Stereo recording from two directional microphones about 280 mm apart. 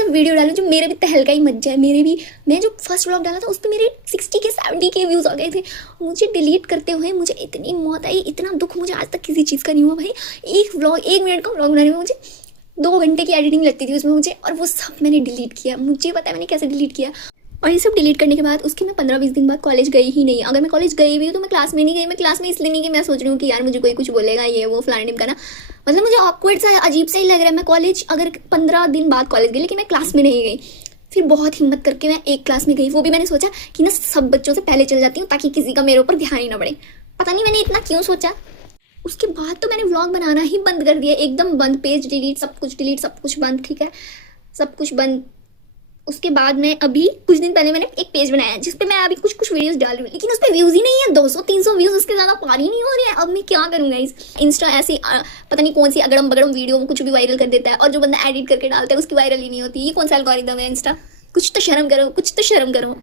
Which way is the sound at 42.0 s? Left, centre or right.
Right.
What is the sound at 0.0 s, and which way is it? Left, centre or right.
A child's voice, right.